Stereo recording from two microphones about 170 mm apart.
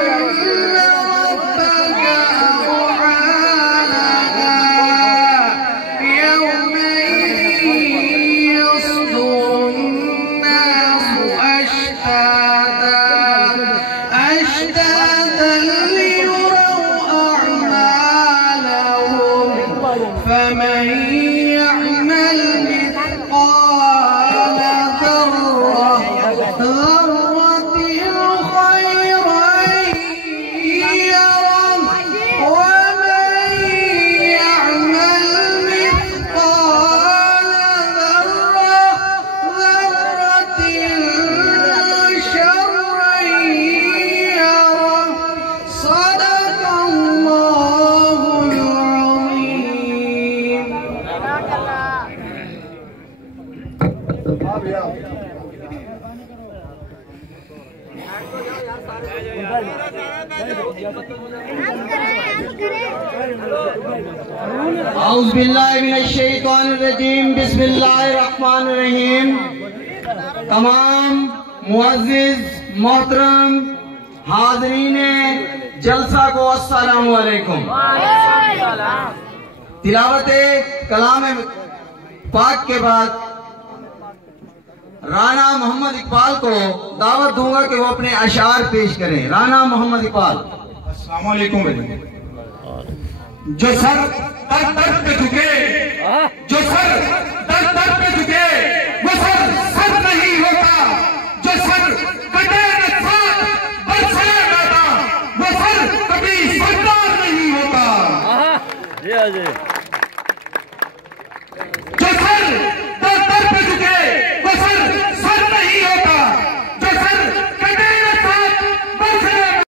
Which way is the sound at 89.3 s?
10° left (ahead or behind).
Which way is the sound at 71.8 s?
60° left (ahead or behind).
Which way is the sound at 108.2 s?
65° right (ahead or behind).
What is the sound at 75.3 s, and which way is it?
A man's voice, 25° left (ahead or behind).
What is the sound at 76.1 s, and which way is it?
A man's voice, 15° right (ahead or behind).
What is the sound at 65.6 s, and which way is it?
Speech, 35° left (ahead or behind).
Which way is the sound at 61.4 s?
50° left (ahead or behind).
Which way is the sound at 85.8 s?
65° left (ahead or behind).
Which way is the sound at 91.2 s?
65° left (ahead or behind).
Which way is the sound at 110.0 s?
50° right (ahead or behind).